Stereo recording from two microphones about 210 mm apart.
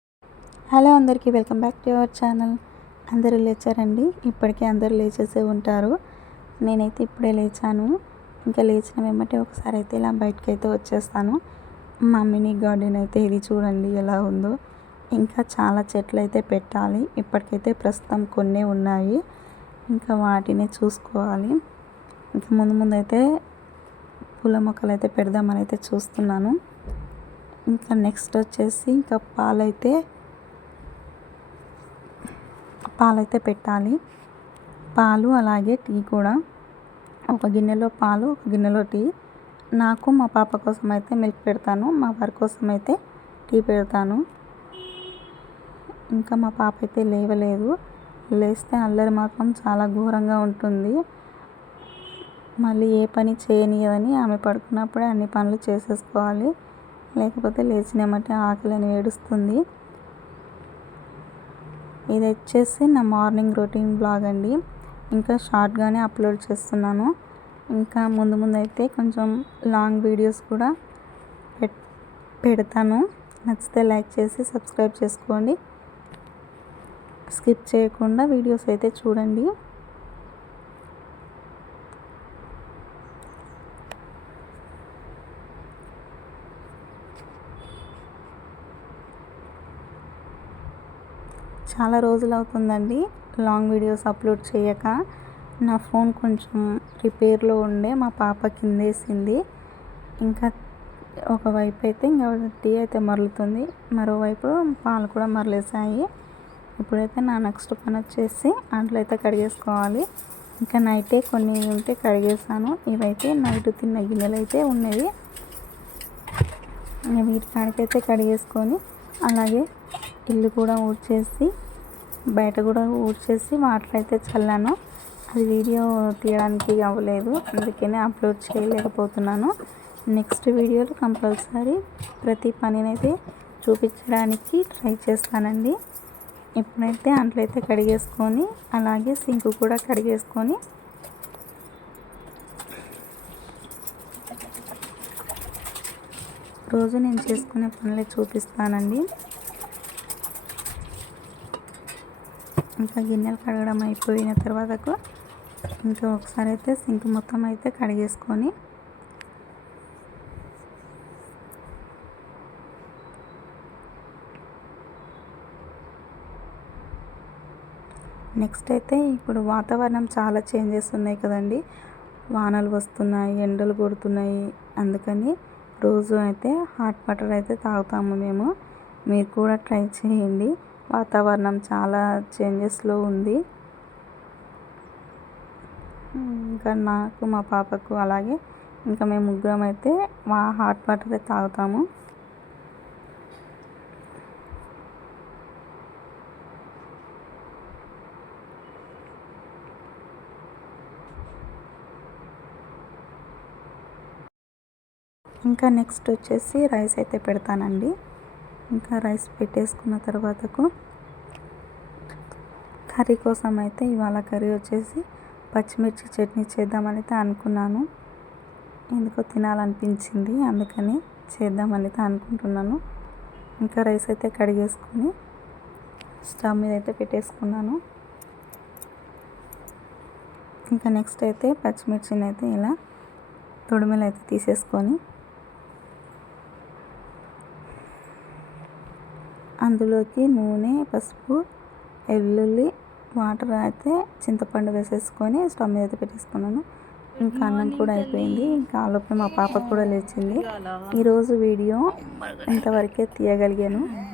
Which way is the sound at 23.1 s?
25° left (ahead or behind).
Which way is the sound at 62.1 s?
20° left (ahead or behind).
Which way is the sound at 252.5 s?
10° left (ahead or behind).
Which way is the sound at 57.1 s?
20° left (ahead or behind).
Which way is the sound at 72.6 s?
10° left (ahead or behind).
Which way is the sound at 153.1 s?
10° left (ahead or behind).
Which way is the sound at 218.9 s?
15° left (ahead or behind).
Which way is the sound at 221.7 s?
5° left (ahead or behind).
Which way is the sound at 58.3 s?
Centre (ahead or behind).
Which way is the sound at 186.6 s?
15° left (ahead or behind).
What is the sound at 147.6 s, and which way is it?
Speech, 15° left (ahead or behind).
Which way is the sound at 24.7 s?
60° left (ahead or behind).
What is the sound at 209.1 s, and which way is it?
A woman's voice, 10° left (ahead or behind).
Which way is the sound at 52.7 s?
20° left (ahead or behind).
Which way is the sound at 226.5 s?
15° left (ahead or behind).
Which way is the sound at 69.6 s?
15° left (ahead or behind).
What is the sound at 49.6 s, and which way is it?
A woman's voice, 20° left (ahead or behind).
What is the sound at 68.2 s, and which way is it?
A woman's voice, 15° left (ahead or behind).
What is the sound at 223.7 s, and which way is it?
A woman's voice, 15° left (ahead or behind).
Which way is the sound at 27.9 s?
20° left (ahead or behind).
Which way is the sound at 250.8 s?
15° left (ahead or behind).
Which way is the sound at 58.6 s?
20° left (ahead or behind).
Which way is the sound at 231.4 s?
15° left (ahead or behind).